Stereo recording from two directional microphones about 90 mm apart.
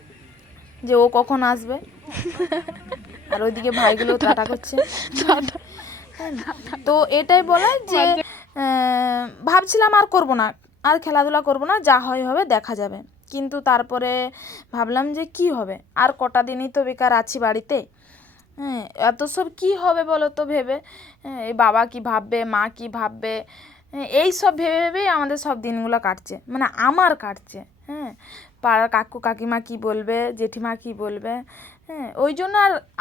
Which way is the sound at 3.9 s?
45° right (ahead or behind).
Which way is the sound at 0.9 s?
25° left (ahead or behind).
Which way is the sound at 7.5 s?
25° left (ahead or behind).